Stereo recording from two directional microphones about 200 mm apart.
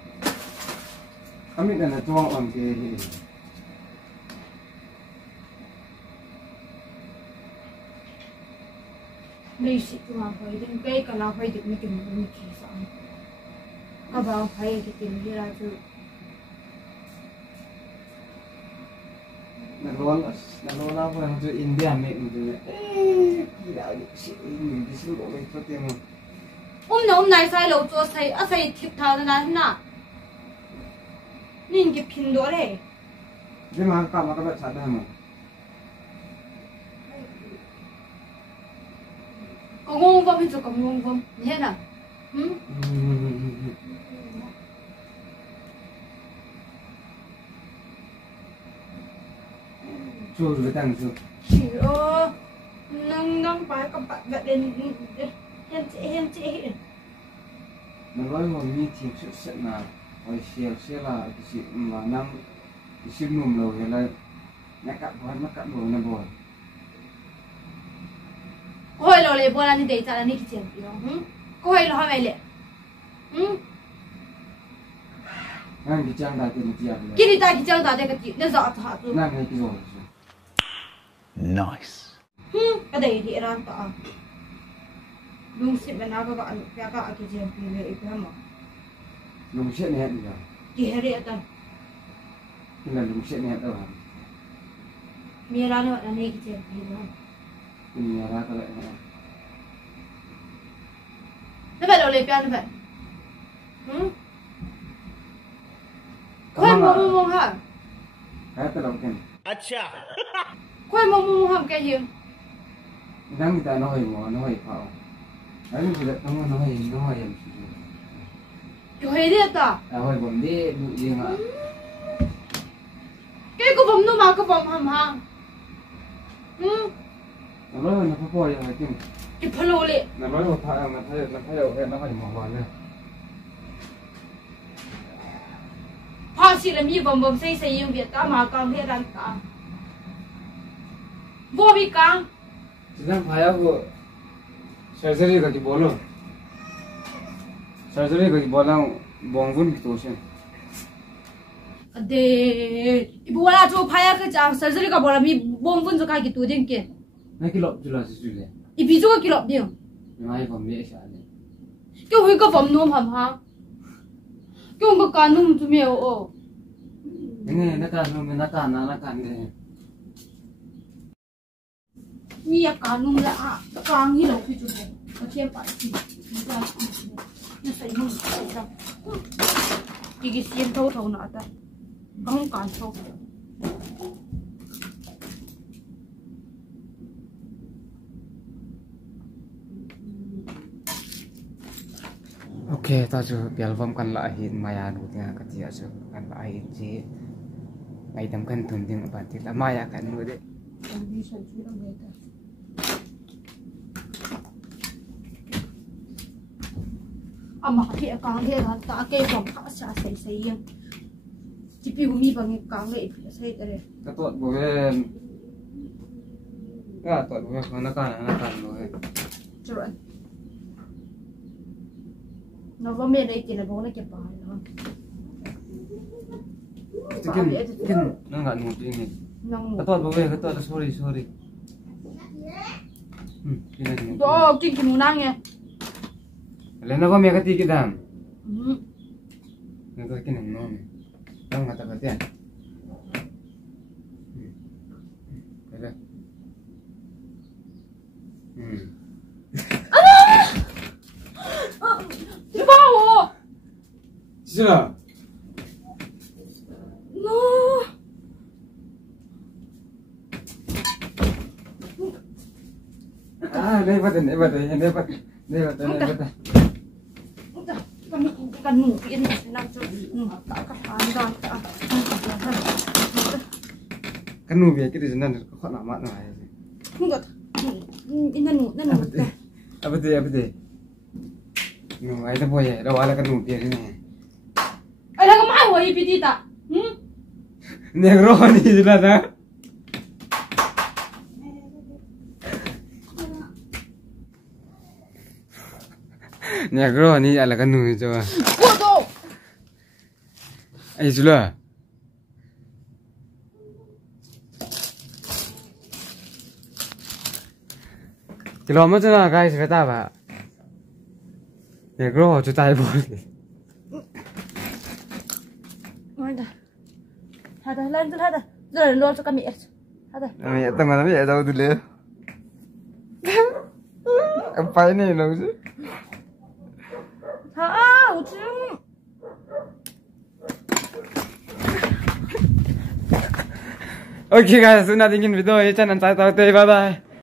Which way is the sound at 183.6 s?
10° left (ahead or behind).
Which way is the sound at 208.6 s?
20° left (ahead or behind).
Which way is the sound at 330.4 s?
10° left (ahead or behind).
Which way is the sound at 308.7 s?
15° right (ahead or behind).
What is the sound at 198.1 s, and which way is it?
Speech, centre (ahead or behind).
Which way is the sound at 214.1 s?
10° right (ahead or behind).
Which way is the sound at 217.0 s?
Centre (ahead or behind).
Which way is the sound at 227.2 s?
15° left (ahead or behind).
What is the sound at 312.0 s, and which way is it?
Speech, 5° right (ahead or behind).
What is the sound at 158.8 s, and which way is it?
A woman's voice, centre (ahead or behind).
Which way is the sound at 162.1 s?
Centre (ahead or behind).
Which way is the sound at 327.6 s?
10° left (ahead or behind).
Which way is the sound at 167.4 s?
5° right (ahead or behind).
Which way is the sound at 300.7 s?
10° left (ahead or behind).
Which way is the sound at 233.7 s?
10° left (ahead or behind).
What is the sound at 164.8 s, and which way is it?
A woman's voice, 5° left (ahead or behind).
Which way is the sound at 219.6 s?
15° left (ahead or behind).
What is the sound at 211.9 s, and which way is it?
Speech, 15° left (ahead or behind).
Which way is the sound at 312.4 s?
15° right (ahead or behind).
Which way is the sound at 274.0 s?
5° left (ahead or behind).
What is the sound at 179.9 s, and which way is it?
Speech, 5° left (ahead or behind).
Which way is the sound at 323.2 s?
5° left (ahead or behind).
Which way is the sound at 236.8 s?
10° left (ahead or behind).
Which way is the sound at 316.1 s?
15° right (ahead or behind).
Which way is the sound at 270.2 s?
10° left (ahead or behind).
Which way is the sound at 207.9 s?
5° left (ahead or behind).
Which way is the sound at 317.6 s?
15° left (ahead or behind).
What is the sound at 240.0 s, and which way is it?
Speech, 10° left (ahead or behind).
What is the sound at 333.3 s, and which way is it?
Speech, centre (ahead or behind).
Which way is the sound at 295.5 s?
10° left (ahead or behind).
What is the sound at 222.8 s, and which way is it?
A woman's voice, 20° left (ahead or behind).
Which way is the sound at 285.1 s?
10° left (ahead or behind).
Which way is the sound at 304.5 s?
15° left (ahead or behind).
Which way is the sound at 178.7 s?
5° left (ahead or behind).